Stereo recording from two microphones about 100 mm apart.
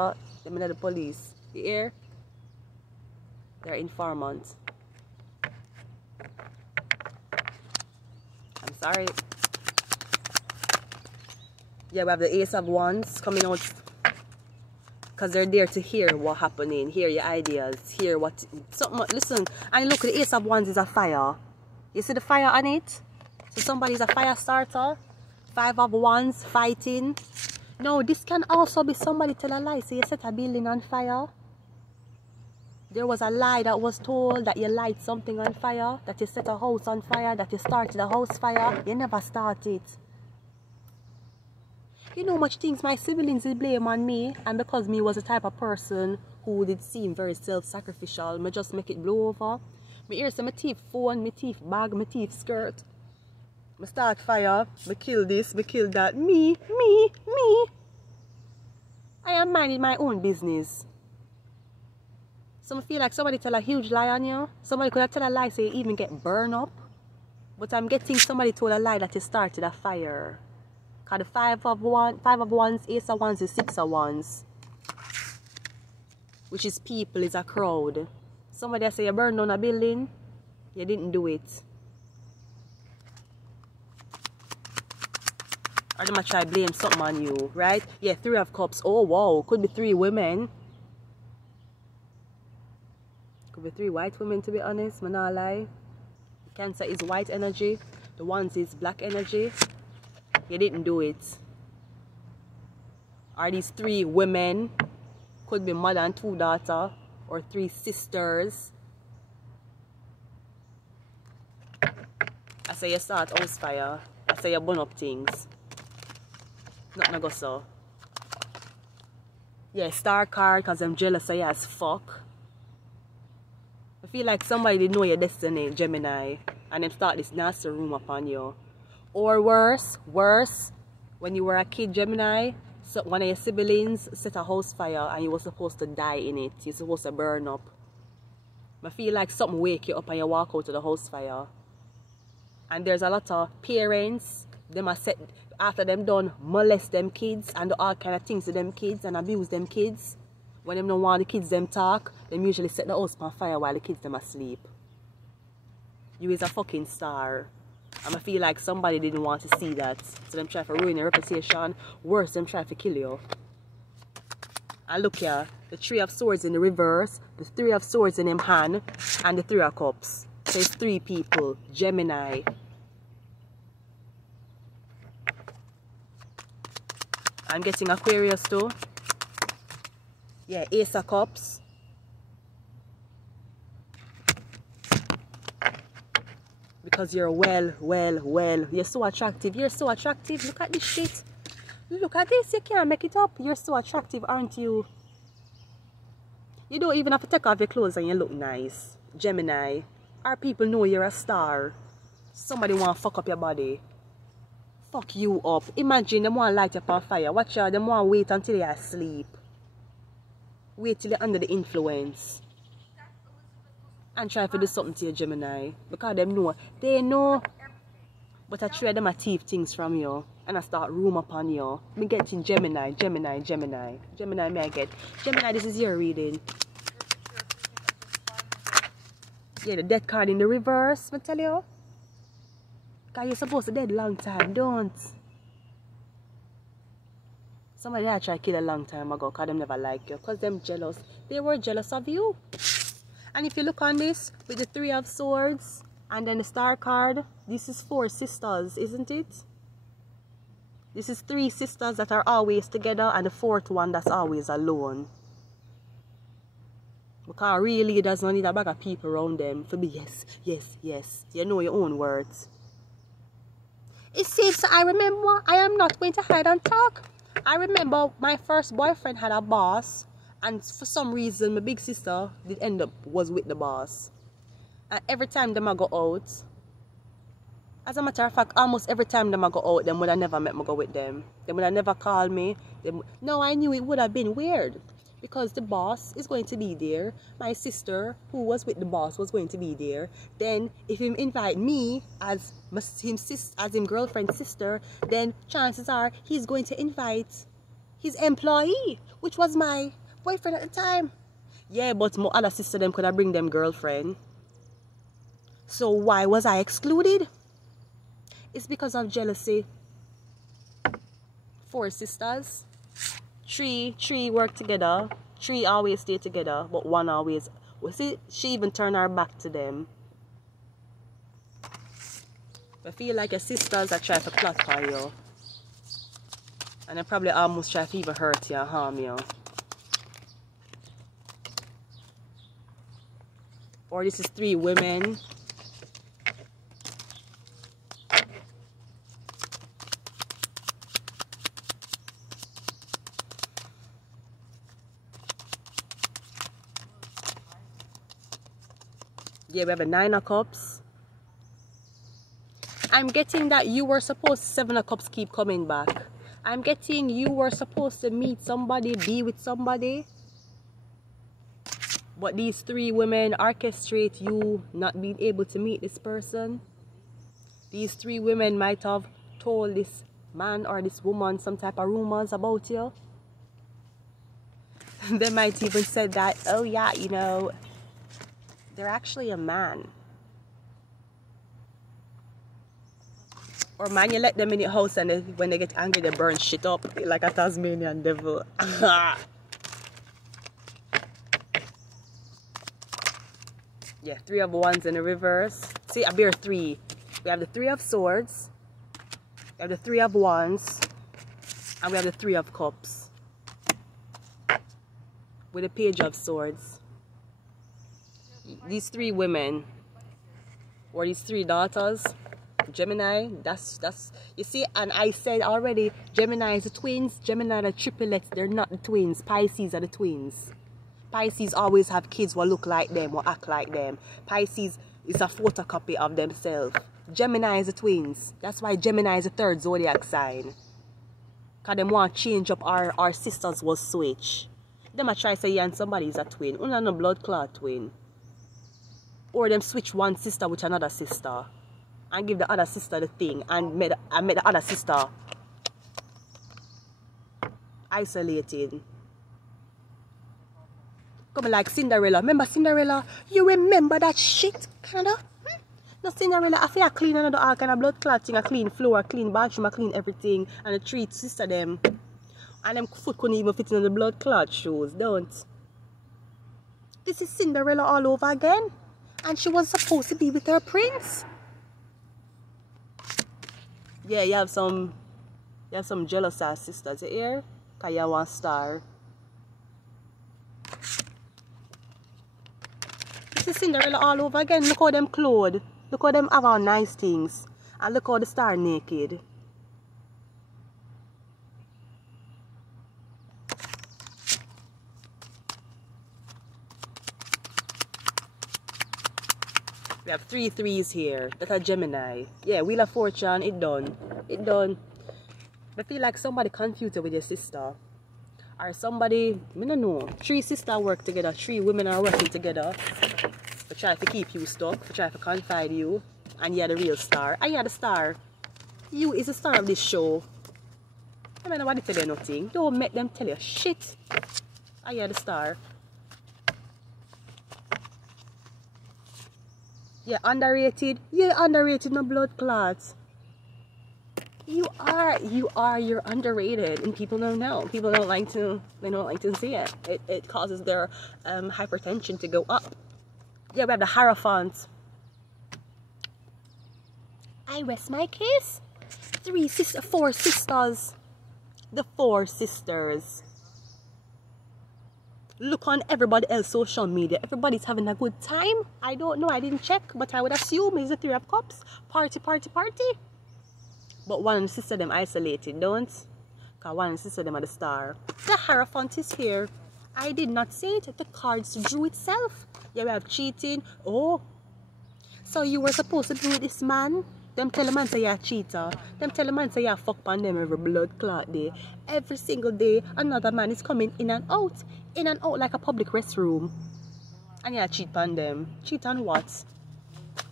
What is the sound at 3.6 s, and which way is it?
Speech, 60° left (ahead or behind).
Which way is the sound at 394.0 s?
50° left (ahead or behind).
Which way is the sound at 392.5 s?
20° right (ahead or behind).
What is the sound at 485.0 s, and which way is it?
A man's voice, 30° left (ahead or behind).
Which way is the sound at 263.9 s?
60° left (ahead or behind).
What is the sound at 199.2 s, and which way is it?
Speech, 65° left (ahead or behind).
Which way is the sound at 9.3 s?
Centre (ahead or behind).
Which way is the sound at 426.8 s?
50° left (ahead or behind).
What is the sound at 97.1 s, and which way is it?
Speech, 55° left (ahead or behind).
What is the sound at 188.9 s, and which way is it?
Speech, 60° left (ahead or behind).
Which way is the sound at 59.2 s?
70° left (ahead or behind).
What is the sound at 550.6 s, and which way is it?
A woman's voice, 85° left.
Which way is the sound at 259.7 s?
80° left.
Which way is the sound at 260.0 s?
50° left (ahead or behind).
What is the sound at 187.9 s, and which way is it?
Speech, 65° left (ahead or behind).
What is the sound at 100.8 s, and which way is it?
Speech, 60° left (ahead or behind).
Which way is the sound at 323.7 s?
25° left (ahead or behind).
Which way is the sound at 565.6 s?
90° left.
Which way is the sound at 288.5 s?
65° left (ahead or behind).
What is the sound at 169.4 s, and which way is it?
Speech, 70° left (ahead or behind).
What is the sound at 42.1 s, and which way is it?
A woman's voice, 60° left (ahead or behind).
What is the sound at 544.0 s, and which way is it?
Speech, 35° left (ahead or behind).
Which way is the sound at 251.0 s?
90° left.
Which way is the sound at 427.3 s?
35° left (ahead or behind).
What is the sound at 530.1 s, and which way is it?
Speech, 50° left (ahead or behind).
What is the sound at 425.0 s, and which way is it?
Speech, 50° left (ahead or behind).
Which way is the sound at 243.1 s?
45° left (ahead or behind).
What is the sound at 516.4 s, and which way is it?
Speech, 60° left (ahead or behind).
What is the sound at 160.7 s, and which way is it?
Speech, 40° left (ahead or behind).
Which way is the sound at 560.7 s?
90° left.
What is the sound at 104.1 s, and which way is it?
Speech, 65° left (ahead or behind).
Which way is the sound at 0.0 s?
45° left (ahead or behind).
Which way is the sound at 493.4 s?
20° right (ahead or behind).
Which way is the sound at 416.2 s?
55° left (ahead or behind).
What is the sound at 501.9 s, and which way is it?
Speech, 45° left (ahead or behind).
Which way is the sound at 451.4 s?
55° left (ahead or behind).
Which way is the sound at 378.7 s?
40° left (ahead or behind).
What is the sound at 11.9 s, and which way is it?
Speech, 50° left (ahead or behind).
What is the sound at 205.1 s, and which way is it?
Speech, 65° left (ahead or behind).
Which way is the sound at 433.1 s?
90° left.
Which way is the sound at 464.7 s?
25° left (ahead or behind).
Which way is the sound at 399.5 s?
40° left (ahead or behind).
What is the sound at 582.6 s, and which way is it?
A woman's voice, 65° left (ahead or behind).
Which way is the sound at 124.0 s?
60° left (ahead or behind).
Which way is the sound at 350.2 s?
70° left (ahead or behind).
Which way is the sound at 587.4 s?
70° left (ahead or behind).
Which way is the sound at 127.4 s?
65° left (ahead or behind).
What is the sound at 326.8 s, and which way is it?
Speech, 50° left (ahead or behind).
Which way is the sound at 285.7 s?
60° left (ahead or behind).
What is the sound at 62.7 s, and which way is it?
Speech, 70° left (ahead or behind).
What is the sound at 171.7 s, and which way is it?
Speech, 65° left (ahead or behind).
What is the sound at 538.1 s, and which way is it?
Speech, 60° left (ahead or behind).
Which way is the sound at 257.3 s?
65° left (ahead or behind).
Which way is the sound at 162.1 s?
55° left (ahead or behind).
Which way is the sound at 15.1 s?
60° left (ahead or behind).